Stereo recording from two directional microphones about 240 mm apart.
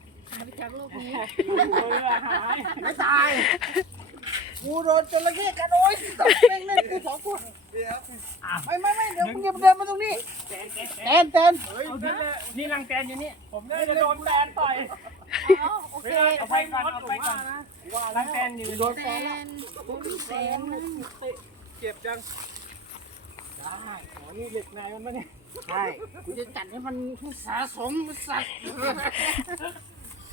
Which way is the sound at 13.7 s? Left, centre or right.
Right.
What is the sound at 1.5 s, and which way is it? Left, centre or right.
Speech, right.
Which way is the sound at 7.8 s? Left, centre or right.
Right.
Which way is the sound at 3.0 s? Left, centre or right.
Centre.